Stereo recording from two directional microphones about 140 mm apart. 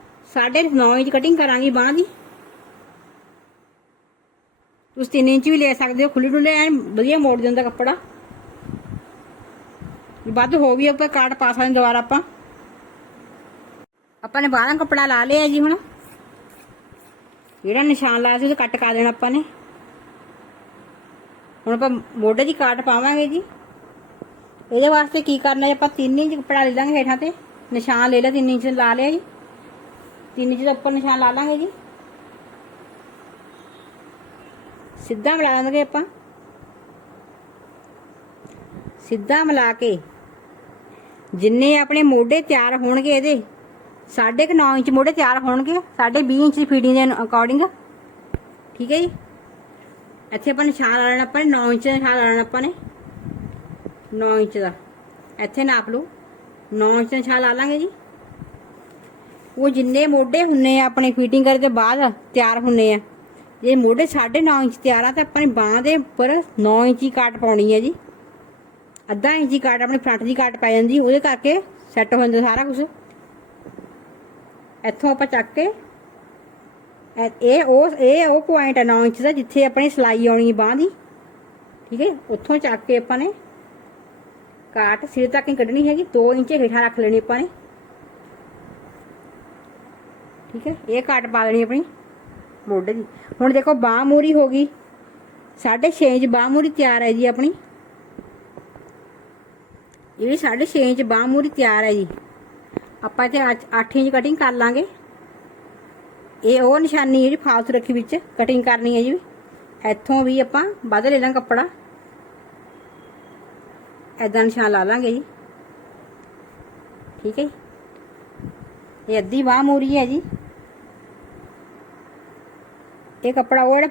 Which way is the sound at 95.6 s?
50° left (ahead or behind).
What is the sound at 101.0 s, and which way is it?
A woman's voice, 90° left.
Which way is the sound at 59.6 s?
90° left.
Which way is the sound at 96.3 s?
85° left.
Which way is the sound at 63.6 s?
75° left (ahead or behind).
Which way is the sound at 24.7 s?
35° left (ahead or behind).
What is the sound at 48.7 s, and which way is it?
Speech, 90° left.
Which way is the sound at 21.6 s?
40° left (ahead or behind).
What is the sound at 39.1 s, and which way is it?
A woman's voice, 75° left (ahead or behind).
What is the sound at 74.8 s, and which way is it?
A woman's voice, 90° left.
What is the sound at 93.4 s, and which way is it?
Speech, 30° left (ahead or behind).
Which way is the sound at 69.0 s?
75° left (ahead or behind).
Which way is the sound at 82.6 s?
90° left.